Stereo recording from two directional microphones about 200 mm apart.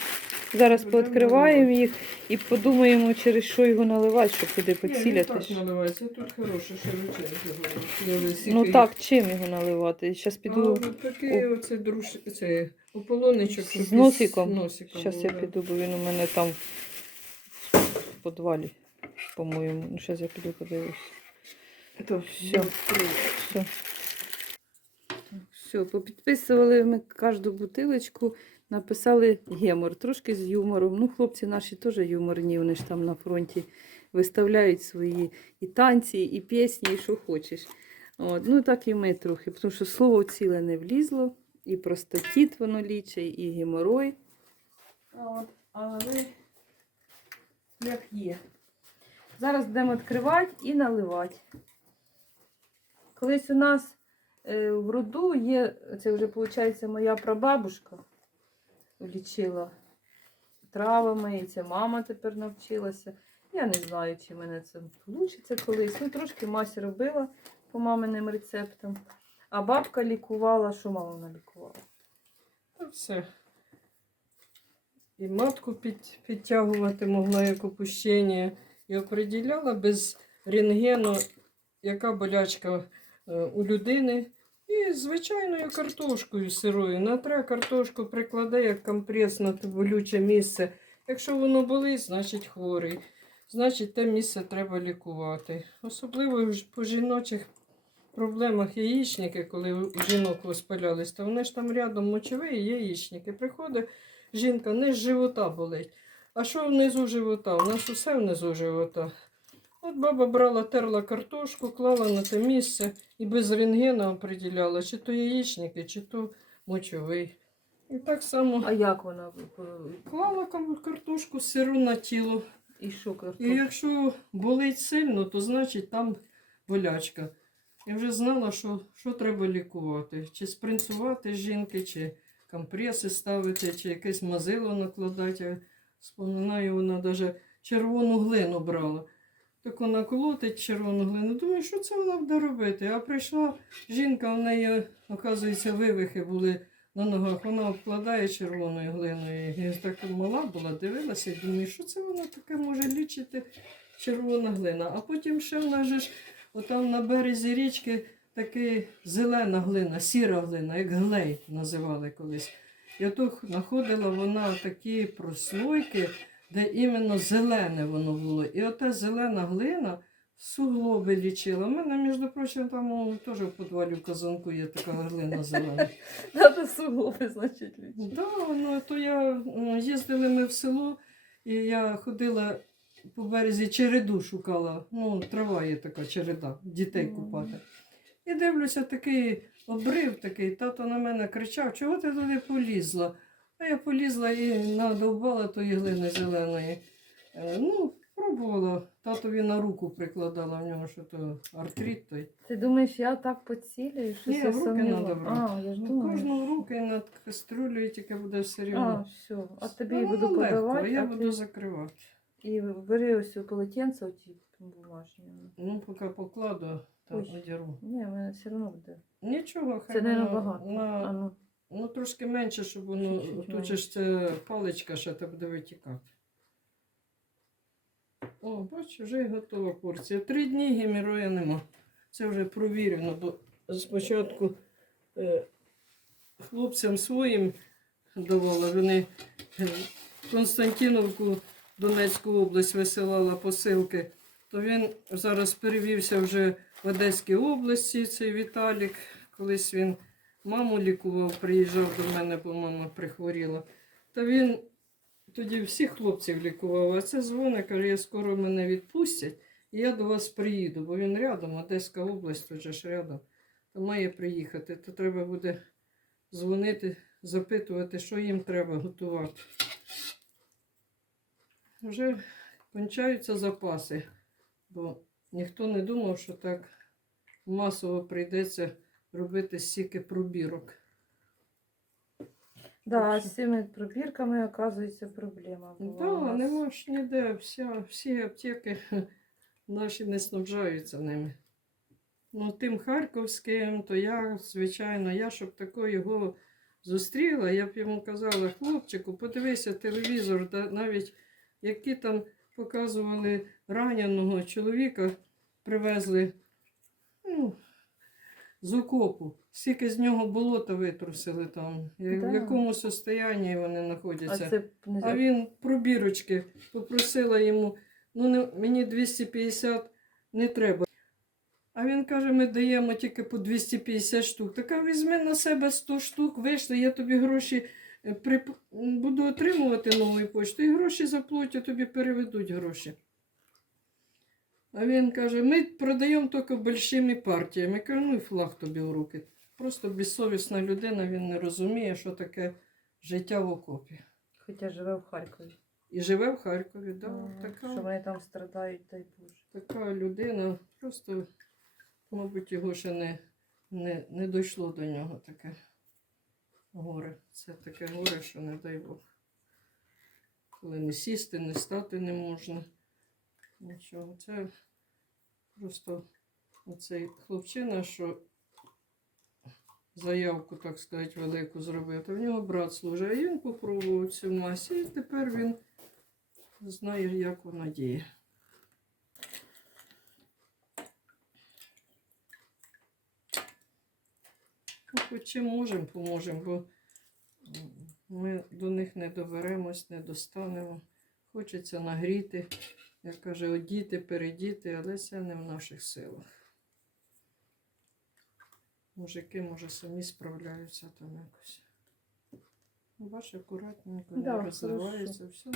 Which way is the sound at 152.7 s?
45° right (ahead or behind).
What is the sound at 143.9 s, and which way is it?
Speech, 40° right (ahead or behind).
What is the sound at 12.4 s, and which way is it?
Speech, 50° left (ahead or behind).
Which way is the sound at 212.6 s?
15° left (ahead or behind).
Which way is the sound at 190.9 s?
45° right (ahead or behind).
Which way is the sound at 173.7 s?
40° right (ahead or behind).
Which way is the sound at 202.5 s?
10° left (ahead or behind).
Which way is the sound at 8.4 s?
5° right (ahead or behind).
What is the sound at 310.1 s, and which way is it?
Speech, 45° right (ahead or behind).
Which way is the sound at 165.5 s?
5° left (ahead or behind).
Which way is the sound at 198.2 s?
45° right (ahead or behind).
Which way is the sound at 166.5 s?
40° right (ahead or behind).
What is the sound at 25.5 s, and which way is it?
Speech, 50° right (ahead or behind).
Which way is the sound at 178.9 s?
35° right (ahead or behind).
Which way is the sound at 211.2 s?
45° right (ahead or behind).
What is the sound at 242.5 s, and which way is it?
Speech, 50° right (ahead or behind).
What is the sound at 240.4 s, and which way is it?
Speech, 55° right (ahead or behind).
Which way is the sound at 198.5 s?
40° right (ahead or behind).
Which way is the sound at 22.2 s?
5° right (ahead or behind).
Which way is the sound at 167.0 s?
40° right (ahead or behind).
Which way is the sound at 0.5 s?
5° right (ahead or behind).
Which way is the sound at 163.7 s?
40° right (ahead or behind).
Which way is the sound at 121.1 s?
45° right (ahead or behind).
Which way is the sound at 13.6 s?
5° right (ahead or behind).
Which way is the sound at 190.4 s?
45° right (ahead or behind).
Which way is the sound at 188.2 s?
40° right (ahead or behind).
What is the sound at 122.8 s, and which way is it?
Speech, 10° left (ahead or behind).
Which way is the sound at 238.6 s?
50° right (ahead or behind).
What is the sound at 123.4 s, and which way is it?
Speech, 50° right (ahead or behind).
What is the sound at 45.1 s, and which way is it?
Speech, 60° right (ahead or behind).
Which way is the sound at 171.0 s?
40° right (ahead or behind).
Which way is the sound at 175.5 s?
15° left (ahead or behind).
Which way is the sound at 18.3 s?
5° right (ahead or behind).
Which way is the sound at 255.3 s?
40° right (ahead or behind).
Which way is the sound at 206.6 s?
45° right (ahead or behind).